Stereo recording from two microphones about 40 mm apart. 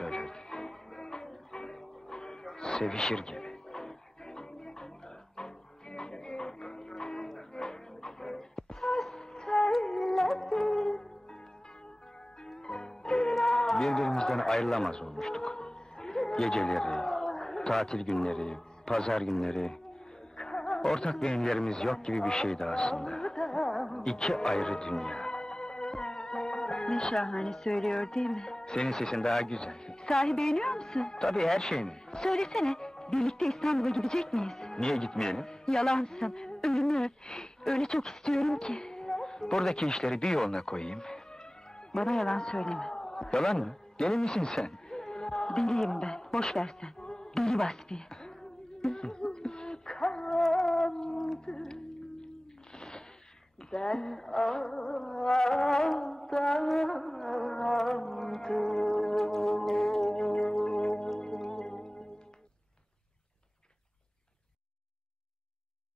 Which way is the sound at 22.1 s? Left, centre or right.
Centre.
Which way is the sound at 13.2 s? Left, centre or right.
Centre.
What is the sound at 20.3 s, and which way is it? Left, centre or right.
Music, centre.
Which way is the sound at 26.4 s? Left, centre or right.
Centre.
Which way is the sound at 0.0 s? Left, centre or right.
Centre.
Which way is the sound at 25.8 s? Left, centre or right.
Centre.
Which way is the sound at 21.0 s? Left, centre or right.
Centre.